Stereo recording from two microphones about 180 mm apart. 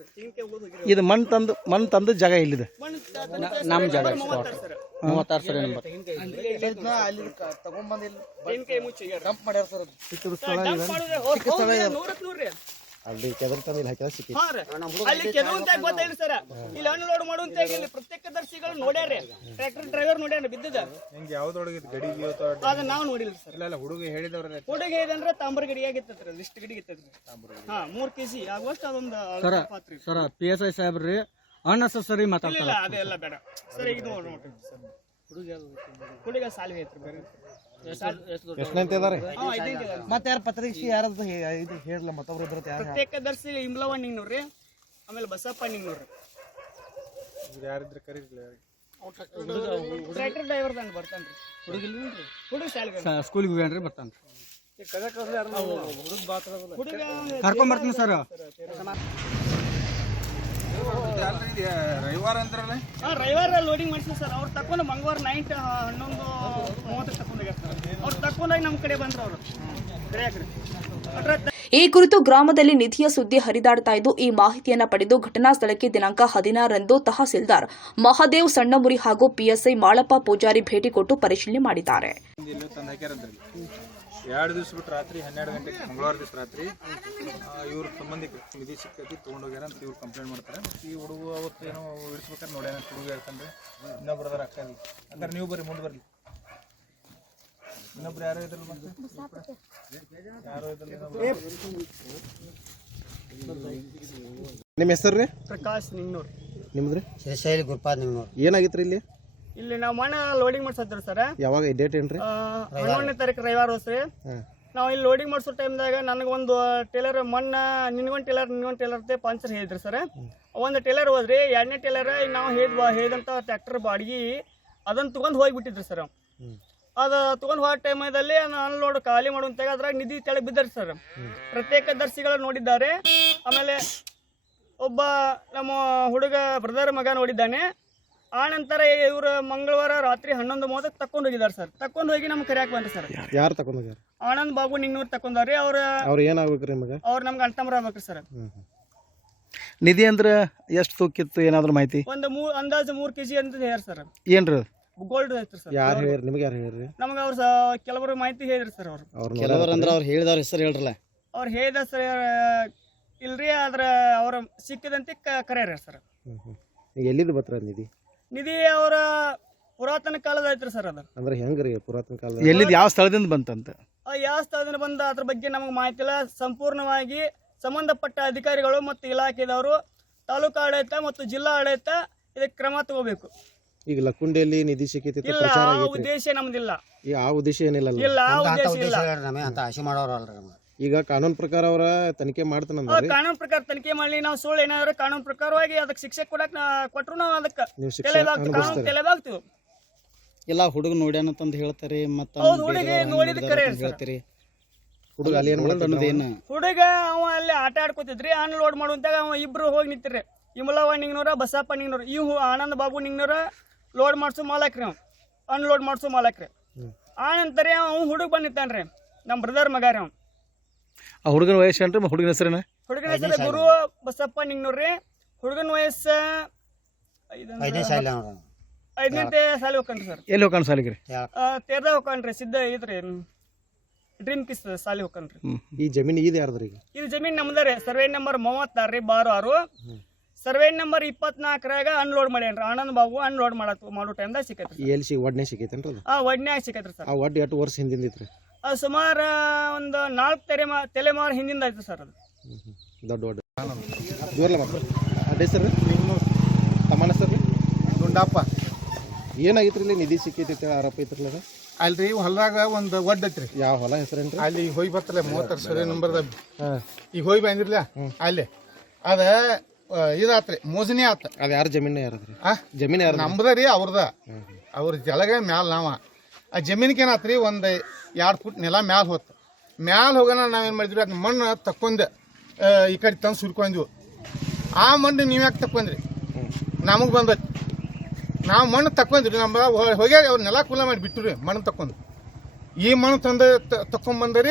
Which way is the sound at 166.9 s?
40° right (ahead or behind).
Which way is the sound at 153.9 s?
10° left (ahead or behind).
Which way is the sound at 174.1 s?
10° right (ahead or behind).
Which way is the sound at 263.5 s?
60° right (ahead or behind).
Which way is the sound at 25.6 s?
45° left (ahead or behind).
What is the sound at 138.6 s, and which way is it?
A man's voice, 10° right (ahead or behind).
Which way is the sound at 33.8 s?
45° left (ahead or behind).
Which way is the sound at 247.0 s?
45° right (ahead or behind).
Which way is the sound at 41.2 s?
55° left (ahead or behind).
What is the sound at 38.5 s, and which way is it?
Speech, 35° right (ahead or behind).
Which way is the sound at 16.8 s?
15° left (ahead or behind).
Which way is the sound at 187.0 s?
45° right (ahead or behind).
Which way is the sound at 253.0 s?
45° right (ahead or behind).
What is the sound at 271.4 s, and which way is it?
Speech, 65° left (ahead or behind).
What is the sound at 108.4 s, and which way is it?
Speech, 45° right (ahead or behind).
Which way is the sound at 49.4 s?
Centre (ahead or behind).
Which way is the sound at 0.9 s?
5° left (ahead or behind).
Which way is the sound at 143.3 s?
45° right (ahead or behind).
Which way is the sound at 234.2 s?
10° right (ahead or behind).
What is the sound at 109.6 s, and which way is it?
A man's voice, 15° right (ahead or behind).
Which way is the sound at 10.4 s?
Centre (ahead or behind).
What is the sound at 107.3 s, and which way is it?
Speech, 40° left (ahead or behind).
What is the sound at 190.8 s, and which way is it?
A man's voice, 45° right (ahead or behind).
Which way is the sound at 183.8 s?
45° right (ahead or behind).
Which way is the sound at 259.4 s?
55° right (ahead or behind).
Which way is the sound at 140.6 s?
15° left (ahead or behind).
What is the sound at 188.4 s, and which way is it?
Speech, 20° left (ahead or behind).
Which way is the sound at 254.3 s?
55° right (ahead or behind).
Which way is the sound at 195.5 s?
10° right (ahead or behind).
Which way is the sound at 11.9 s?
10° left (ahead or behind).